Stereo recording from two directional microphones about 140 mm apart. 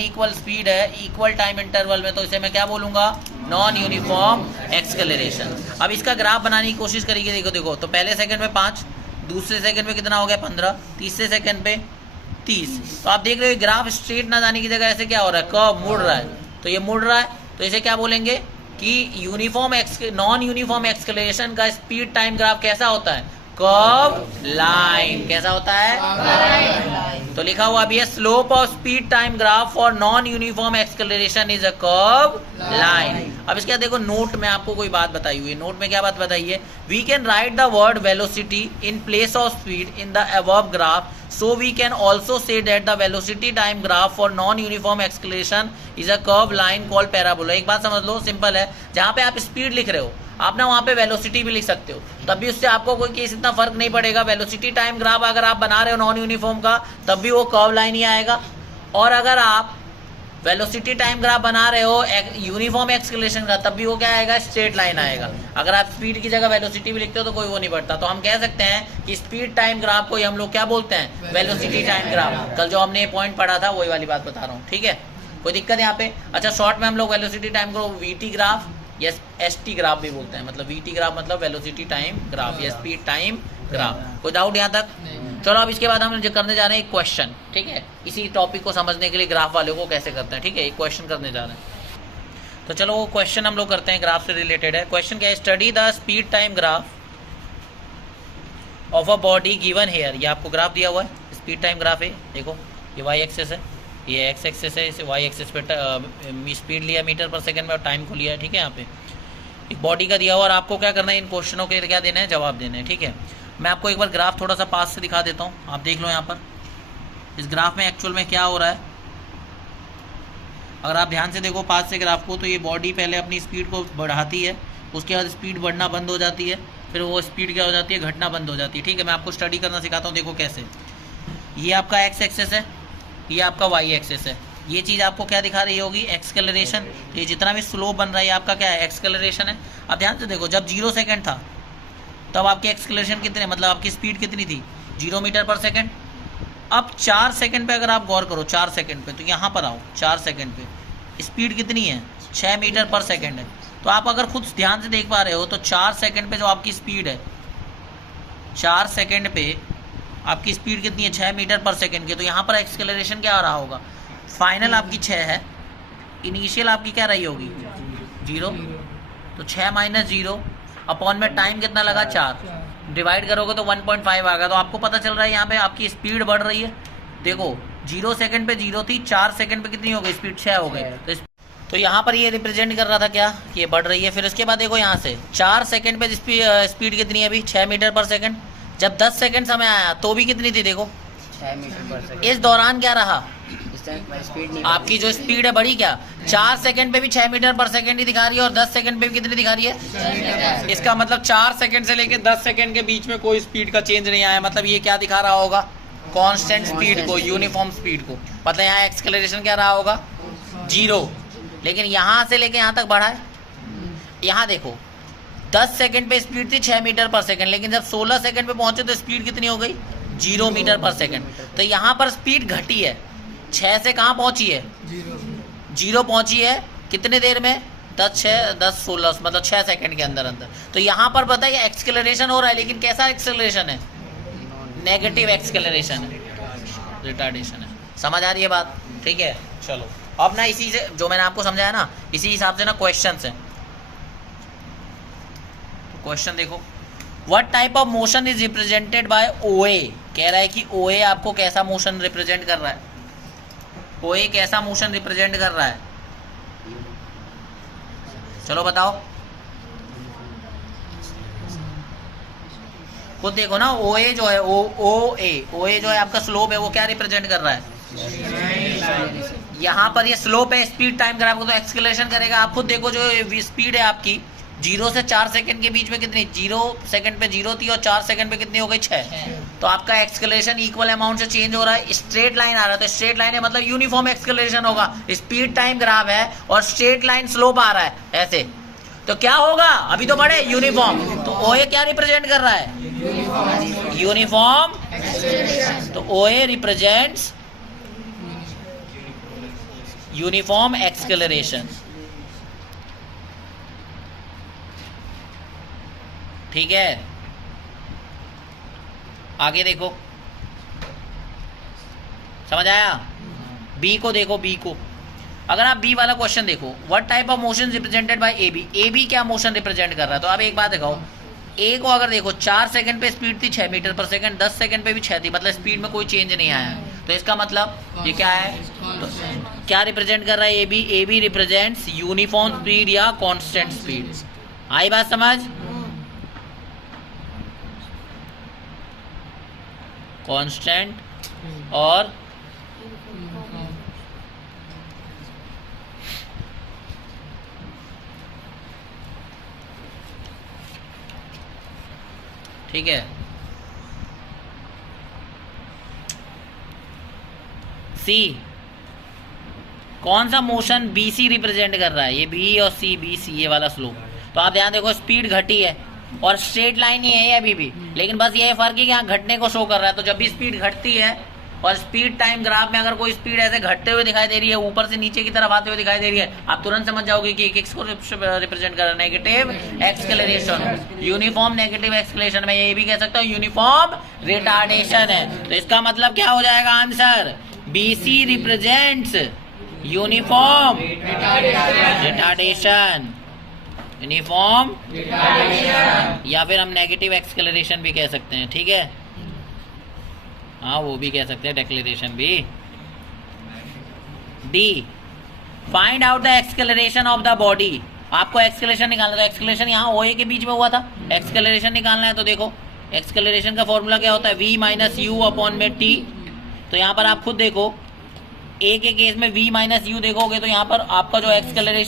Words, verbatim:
Equal speed है equal time interval में, तो इसे मैं क्या बोलूँगा, नॉन यूनिफॉर्म एक्सेलरेशन। अब इसका ग्राफ बनाने की कोशिश करिए। देखो देखो तो पहले सेकंड में पाँच, दूसरे सेकंड में कितना हो गया पंद्रह, तीसरे सेकंड पे तीस। तो आप देख रहे हो ग्राफ स्ट्रेट ना जाने की जगह ऐसे क्या हो रहा है, कर्व मुड़ रहा है, तो ये मुड़ रहा है, तो इसे क्या बोलेंगे कि uniform x non uniform acceleration का स्पीड टाइम ग्राफ कैसा होता है, कर्व लाइन। कैसा होता है, तो लिखा हुआ भी है slope of speed time graph for non uniform acceleration is a curve line. अब इसके देखो नोट में आपको कोई बात बताई हुई है, नोट में क्या बात बताई है, we can write the word velocity in place of speed in the above graph, so we can also say that the velocity time graph for non uniform acceleration is a curved line called parabola। एक बात समझ लो, simple है, जहाँ पे आप speed लिख रहे हो आप ना वहाँ पे वेलोसिटी भी लिख सकते हो, तब भी उससे आपको कोई केस इतना फर्क नहीं पड़ेगा। वेलोसिटी टाइम ग्राफ अगर आप बना रहे हो नॉन यूनिफॉर्म का तब भी वो कर्व लाइन ही आएगा, और अगर आप वेलोसिटी टाइम ग्राफ बना रहे हो यूनिफॉर्म एक्सेलरेशन का तब भी वो क्या आएगा, स्ट्रेट लाइन आएगा। अगर आप स्पीड की जगह वेलोसिटी भी लिखते हो तो कोई वो नहीं पड़ता। तो हम कह सकते हैं कि स्पीड टाइम ग्राफ को हम लोग क्या बोलते हैं, वेलोसिटी टाइम ग्राफ। कल जो हमने पॉइंट पढ़ा था वही वाली बात बता रहा हूँ, ठीक है, कोई दिक्कत यहाँ पे। अच्छा शॉर्ट में हम लोग वेलोसिटी टाइम को वीटी ग्राफ या एसटी ग्राफ भी बोलते हैं, मतलब वीटी ग्राफ मतलब वेलोसिटी टाइम ग्राफ या स्पीड टाइम ग्राफ। कोई डाउट यहाँ तक? चलो अब इसके बाद हम जो करने जा रहे हैं एक क्वेश्चन, ठीक है, इसी टॉपिक को समझने के लिए ग्राफ वाले को कैसे करते हैं, ठीक है, एक क्वेश्चन करने जा रहे हैं। तो चलो वो क्वेश्चन हम लोग करते हैं, ग्राफ से रिलेटेड है। क्वेश्चन क्या है, study the speed time graph of a body given here. ये आपको ग्राफ दिया हुआ है, स्पीड टाइम ग्राफ है, देखो ये वाई एक्सेस है, ये एक्स एक्सेस है, इसे वाई एक्सेस पे स्पीड लिया मीटर पर सेकंड में और टाइम को लिया है, ठीक है। यहाँ पे एक बॉडी का दिया हुआ और आपको क्या करना है, इन क्वेश्चनों के क्या देना है, जवाब देना है, ठीक है। मैं आपको एक बार ग्राफ थोड़ा सा पास से दिखा देता हूँ, आप देख लो यहाँ पर इस ग्राफ में एक्चुअल में क्या हो रहा है। अगर आप ध्यान से देखो पास से ग्राफ को, तो ये बॉडी पहले अपनी स्पीड को बढ़ाती है, उसके बाद स्पीड बढ़ना बंद हो जाती है, फिर वो स्पीड क्या हो जाती है, घटना बंद हो जाती है, ठीक है। मैं आपको स्टडी करना सिखाता हूँ, देखो कैसे। ये आपका एक्स एक्सेस है, ये आपका वाई एक्सेस है, ये चीज़ आपको क्या दिखा रही होगी, एक्सेलरेशन। ये जितना भी स्लोप बन रहा है आपका क्या है, एक्सेलरेशन है। अब ध्यान से देखो, जब जीरो सेकेंड था तब आपकी एक्सेलरेशन कितने, मतलब आपकी स्पीड कितनी थी, जीरो मीटर पर सेकंड। अब चार सेकंड पे अगर आप गौर करो, चार सेकंड पे, तो यहाँ पर आओ, चार सेकंड पे स्पीड कितनी है, छः मीटर पर सेकंड है। तो आप अगर खुद ध्यान से देख पा रहे हो तो चार सेकंड पे जो आपकी स्पीड है, चार सेकंड पे आपकी स्पीड कितनी है, छः मीटर पर सेकंड की। तो यहाँ पर एक्सेलरेशन क्या आ रहा होगा, फाइनल आपकी छः है, इनिशियल आपकी क्या रही होगी, जीरो। तो छः माइनस जीरो अपॉन में टाइम कितना लगा, चार, डिवाइड करोगे तो वन पॉइंट फाइव आएगा। तो आपको पता चल रहा है यहाँ पे आपकी स्पीड बढ़ रही है। देखो जीरो सेकंड पे जीरो थी, चार सेकंड पे कितनी हो गई स्पीड, छः हो गई। तो तो यहाँ पर ये रिप्रेजेंट कर रहा था क्या, ये बढ़ रही है। फिर इसके बाद देखो यहाँ से चार सेकंड पे स्पीड कितनी है अभी, छः मीटर पर सेकंड। जब दस सेकंड समय आया तो भी कितनी थी, देखो छः मीटर पर सेकंड। इस दौरान क्या रहा, आपकी जो स्पीड है बढ़ी क्या, चार सेकंड पे भी छः मीटर पर सेकंड ही दिखा रही है और दस सेकंड पे भी कितनी दिखा रही है। इसका मतलब चार सेकंड से लेकर दस सेकंड के बीच में कोई स्पीड का चेंज नहीं आया। मतलब ये क्या दिखा रहा होगा, कांस्टेंट स्पीड को, यूनिफॉर्म स्पीड को। मतलब यहाँ एक्सेलरेशन क्या रहा होगा, जीरो। लेकिन यहाँ से लेके यहाँ तक बढ़ा है। यहाँ देखो दस सेकंड पे स्पीड थी छह मीटर पर सेकंड, लेकिन जब सोलह सेकंड पे पहुंचे तो स्पीड कितनी हो गई? जीरो मीटर पर सेकंड। तो यहाँ पर स्पीड घटी है, छः से कहाँ पहुंची है? जीरो पहुंची है। कितने देर में? दस छः दस सोलह मतलब छः सेकंड के अंदर अंदर। तो यहाँ पर पता है एक्सेलरेशन हो रहा है, लेकिन कैसा एक्सेलरेशन है? नेगेटिव एक्सेलरेशन है, रिटार्डेशन है। समझ आ रही है बात? ठीक है, चलो अब ना इसी से जो मैंने आपको समझाया ना, इसी हिसाब से ना क्वेश्चन है। क्वेश्चन देखो, what type of motion is represented by ओए। कह रहा है कि ओए आपको कैसा मोशन रिप्रेजेंट कर रहा है? ओए कैसा मोशन रिप्रेजेंट कर रहा है? चलो बताओ। खुद देखो ना, ओए जो है ओ ओ ए ओए जो है आपका स्लोप है, वो क्या रिप्रेजेंट कर रहा है? यहाँ पर ये स्लोप है, स्पीड टाइम ग्राफ को तो एक्सेलरेशन करेगा। आप खुद देखो जो स्पीड है आपकी जीरो से चार सेकंड के बीच में कितनी? जीरो सेकंड पे जीरो थी और चार सेकंड पे कितनी हो गई? छः। तो आपका एक्सेलरेशन इक्वल अमाउंट से चेंज हो रहा है। स्ट्रेट लाइन आ रहा है, तो स्ट्रेट लाइन है मतलब यूनिफॉर्म एक्सेलरेशन होगा। स्पीड टाइम ग्राफ है और स्ट्रेट लाइन स्लोप आ रहा है ऐसे, तो क्या होगा? अभी तो बढ़े यूनिफॉर्म। तो ओए क्या रिप्रेजेंट कर रहा है? यूनिफॉर्म। तो ओए रिप्रेजेंट्स यूनिफॉर्म एक्सेलरेशन। ठीक है, आगे देखो, समझ आया? बी को देखो, बी को अगर आप बी वाला क्वेश्चन देखो, what type of motion represented by A B. A B क्या मोशन रिप्रेजेंट कर रहा है? तो आप एक बात दिखाओ, ए को अगर देखो चार सेकंड पे स्पीड थी छह मीटर पर सेकंड, दस सेकंड पे भी छह थी, मतलब स्पीड में कोई चेंज नहीं आया। तो इसका मतलब ये क्या है? तो क्या रिप्रेजेंट कर रहा है A B? A B represents uniform speed या कांस्टेंट स्पीड। आई बात समझ? कांस्टेंट और ठीक है। सी कौन सा मोशन बी सी रिप्रेजेंट कर रहा है? ये बी और सी, बी सी ये वाला स्लोप। तो आप ध्यान देखो, स्पीड घटी है और स्ट्रेट लाइन ही है अभी भी, लेकिन बस ये फर्क है कि यहाँ घटने को शो कर रहा है। तो जब भी स्पीड घटती है और स्पीड टाइम ग्राफ में अगर कोई स्पीड ऐसे घटते हुए दिखाई दे रही है, ऊपर से नीचे की तरफ आते हुए दिखाई दे रही है, आप तुरंत समझ जाओगे कि किसको रिप्रेजेंट कर रहा है? Negative acceleration. Uniform negative acceleration में ये भी कह सकता हूँ यूनिफॉर्म रिटार्डेशन है। तो इसका मतलब क्या हो जाएगा answer? BC represents uniform retardation. Uniform या फिर हम नेगेटिव एक्सेलरेशन भी कह सकते हैं। ठीक है, हाँ वो भी कह सकते हैं, डेक्लेरेशन भी। D find out the acceleration of the body. आपको एक्सेलरेशन निकालना था। एक्सेलरेशन यहाँ ओए के बीच में हुआ था, एक्सेलरेशन निकालना है। तो देखो एक्सेलरेशन का फॉर्मूला क्या होता है? v माइनस यू अपॉन में टी। तो यहाँ पर आप खुद देखो, ए के केस में v माइनस यू देखोगे तो यहाँ पर आपका जो एक्सेलरेशन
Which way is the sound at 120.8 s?
15° left (ahead or behind).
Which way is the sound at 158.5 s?
20° left (ahead or behind).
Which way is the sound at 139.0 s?
30° left (ahead or behind).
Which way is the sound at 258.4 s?
20° left (ahead or behind).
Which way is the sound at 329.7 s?
35° left (ahead or behind).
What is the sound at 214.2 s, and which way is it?
A man's voice, 30° left (ahead or behind).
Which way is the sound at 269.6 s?
20° left (ahead or behind).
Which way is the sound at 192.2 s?
30° left (ahead or behind).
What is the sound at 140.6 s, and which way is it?
A man's voice, 20° left (ahead or behind).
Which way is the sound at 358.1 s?
45° left (ahead or behind).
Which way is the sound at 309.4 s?
40° left (ahead or behind).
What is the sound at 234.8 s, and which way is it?
A man's voice, 30° left (ahead or behind).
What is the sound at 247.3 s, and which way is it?
A man's voice, 35° left (ahead or behind).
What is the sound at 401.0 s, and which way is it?
A man's voice, 50° left (ahead or behind).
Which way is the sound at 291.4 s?
35° left (ahead or behind).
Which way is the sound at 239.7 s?
5° left (ahead or behind).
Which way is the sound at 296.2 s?
40° left (ahead or behind).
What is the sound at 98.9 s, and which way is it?
A man's voice, 30° left (ahead or behind).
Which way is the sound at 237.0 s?
30° left (ahead or behind).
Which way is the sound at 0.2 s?
Centre (ahead or behind).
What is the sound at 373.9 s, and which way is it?
A man's voice, 30° left (ahead or behind).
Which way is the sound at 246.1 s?
20° left (ahead or behind).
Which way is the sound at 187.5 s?
25° left (ahead or behind).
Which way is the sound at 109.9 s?
35° left (ahead or behind).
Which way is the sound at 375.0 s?
25° left (ahead or behind).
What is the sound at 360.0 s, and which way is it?
A man's voice, 45° left (ahead or behind).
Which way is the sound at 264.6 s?
15° right (ahead or behind).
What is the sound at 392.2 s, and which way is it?
Speech, 55° left (ahead or behind).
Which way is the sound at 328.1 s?
20° left (ahead or behind).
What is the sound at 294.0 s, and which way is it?
A man's voice, 40° left (ahead or behind).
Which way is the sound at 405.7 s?
40° left (ahead or behind).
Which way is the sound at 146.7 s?
20° left (ahead or behind).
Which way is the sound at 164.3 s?
15° left (ahead or behind).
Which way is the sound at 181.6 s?
35° left (ahead or behind).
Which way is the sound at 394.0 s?
55° left (ahead or behind).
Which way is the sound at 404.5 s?
55° left (ahead or behind).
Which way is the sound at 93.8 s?
30° left (ahead or behind).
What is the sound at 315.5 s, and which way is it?
A woman's voice, 30° left (ahead or behind).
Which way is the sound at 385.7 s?
50° left (ahead or behind).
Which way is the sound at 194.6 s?
35° left (ahead or behind).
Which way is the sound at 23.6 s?
5° left (ahead or behind).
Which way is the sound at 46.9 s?
10° left (ahead or behind).